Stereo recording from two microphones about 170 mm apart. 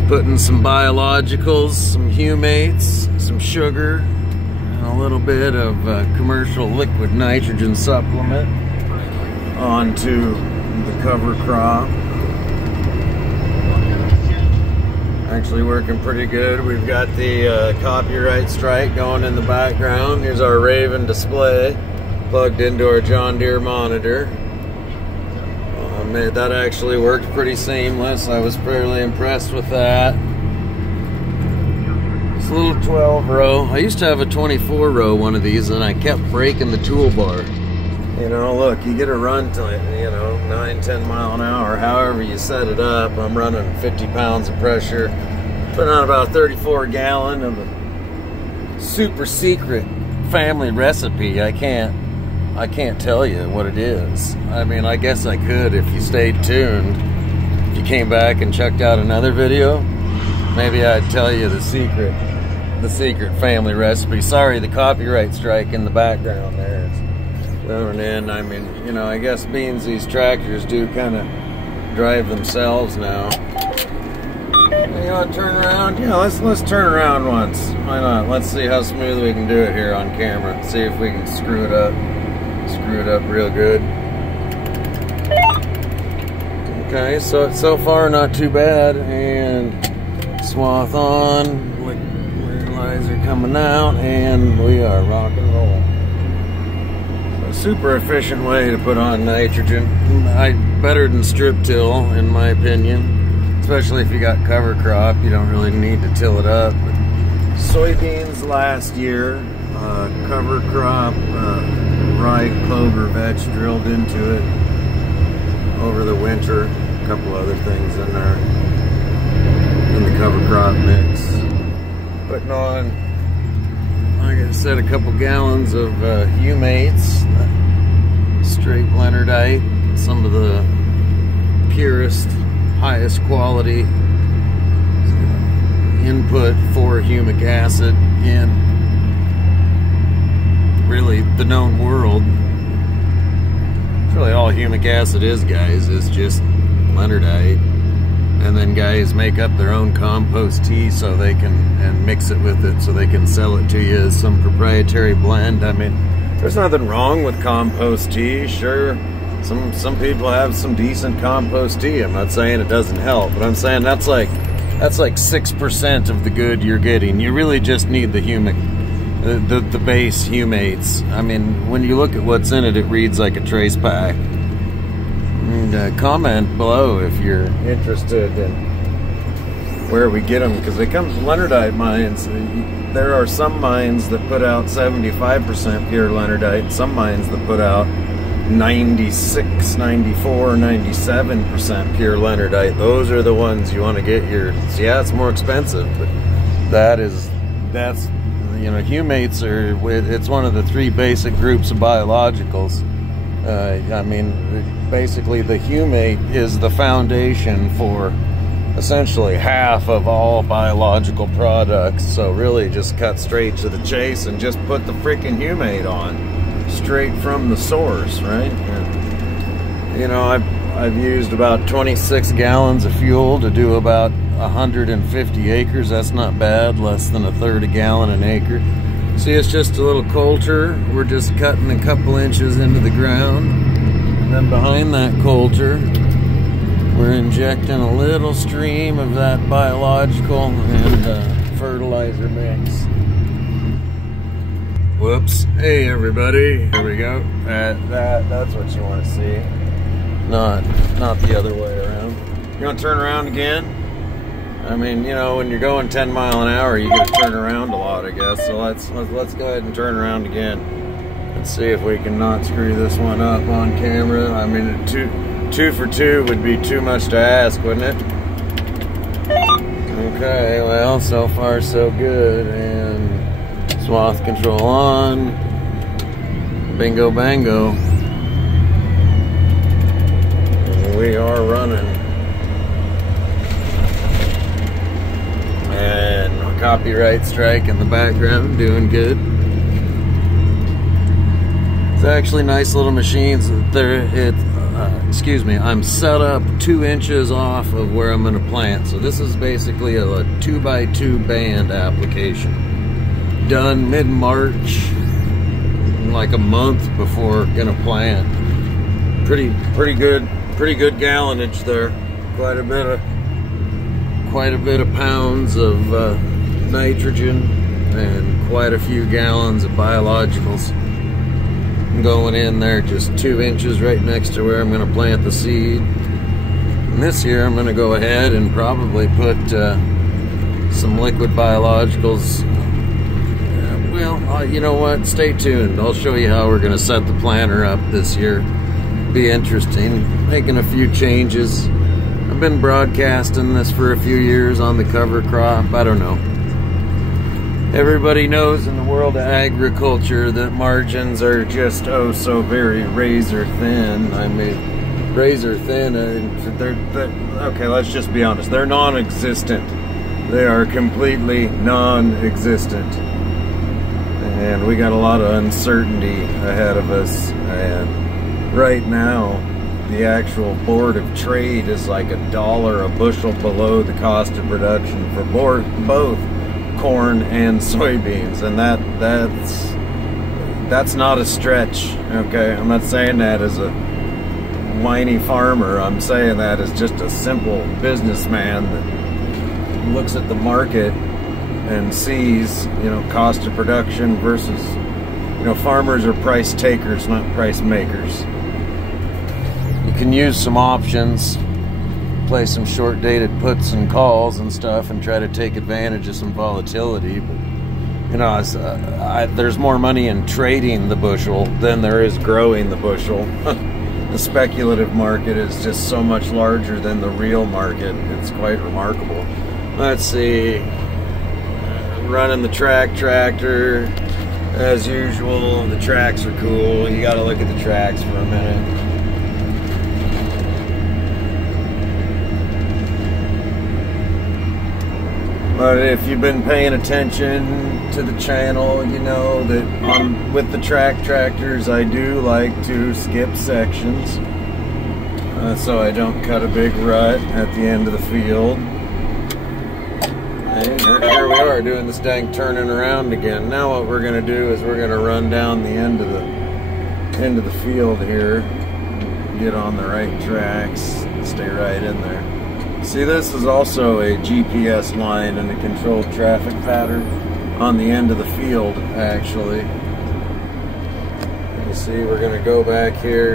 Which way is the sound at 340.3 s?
30° left (ahead or behind).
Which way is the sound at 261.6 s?
5° right (ahead or behind).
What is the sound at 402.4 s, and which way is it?
Speech, 20° right (ahead or behind).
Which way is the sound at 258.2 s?
10° left (ahead or behind).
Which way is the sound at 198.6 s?
Centre (ahead or behind).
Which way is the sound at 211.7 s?
15° right (ahead or behind).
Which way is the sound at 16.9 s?
Centre (ahead or behind).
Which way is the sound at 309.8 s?
15° right (ahead or behind).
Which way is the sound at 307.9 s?
Centre (ahead or behind).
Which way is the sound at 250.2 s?
5° left (ahead or behind).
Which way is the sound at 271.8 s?
15° right (ahead or behind).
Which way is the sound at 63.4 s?
5° left (ahead or behind).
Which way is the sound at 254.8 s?
5° left (ahead or behind).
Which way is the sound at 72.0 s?
5° left (ahead or behind).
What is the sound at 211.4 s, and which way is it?
Speech, 35° right (ahead or behind).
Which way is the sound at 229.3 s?
Centre (ahead or behind).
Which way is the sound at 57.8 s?
Centre (ahead or behind).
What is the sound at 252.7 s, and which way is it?
Speech, centre (ahead or behind).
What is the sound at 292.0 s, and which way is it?
Speech, centre (ahead or behind).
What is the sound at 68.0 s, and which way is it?
Speech, centre (ahead or behind).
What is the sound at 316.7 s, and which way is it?
Speech, 15° left (ahead or behind).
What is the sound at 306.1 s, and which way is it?
Speech, centre (ahead or behind).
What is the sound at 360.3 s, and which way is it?
Speech, 5° right (ahead or behind).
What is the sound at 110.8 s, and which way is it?
Speech, 15° right (ahead or behind).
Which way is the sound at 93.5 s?
15° right (ahead or behind).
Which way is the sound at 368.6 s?
15° right (ahead or behind).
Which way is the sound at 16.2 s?
15° right (ahead or behind).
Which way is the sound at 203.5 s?
15° right (ahead or behind).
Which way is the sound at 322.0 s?
Centre (ahead or behind).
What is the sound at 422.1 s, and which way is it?
Speech, 5° left (ahead or behind).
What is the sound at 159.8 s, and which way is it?
Speech, centre (ahead or behind).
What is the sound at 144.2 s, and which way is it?
Speech, 5° right (ahead or behind).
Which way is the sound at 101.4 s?
10° left (ahead or behind).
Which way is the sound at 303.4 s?
Centre (ahead or behind).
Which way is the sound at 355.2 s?
30° left (ahead or behind).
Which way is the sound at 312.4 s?
15° right (ahead or behind).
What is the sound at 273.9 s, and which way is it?
Speech, 5° right (ahead or behind).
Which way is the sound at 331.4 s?
Centre (ahead or behind).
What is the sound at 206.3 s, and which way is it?
Speech, 5° right (ahead or behind).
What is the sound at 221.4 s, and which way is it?
Speech, 5° right (ahead or behind).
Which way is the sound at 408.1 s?
5° right (ahead or behind).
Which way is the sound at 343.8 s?
10° left (ahead or behind).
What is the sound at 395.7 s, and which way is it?
Speech, 10° right (ahead or behind).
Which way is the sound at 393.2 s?
5° right (ahead or behind).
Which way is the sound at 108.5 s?
10° right (ahead or behind).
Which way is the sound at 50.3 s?
Centre (ahead or behind).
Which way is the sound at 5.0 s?
5° right (ahead or behind).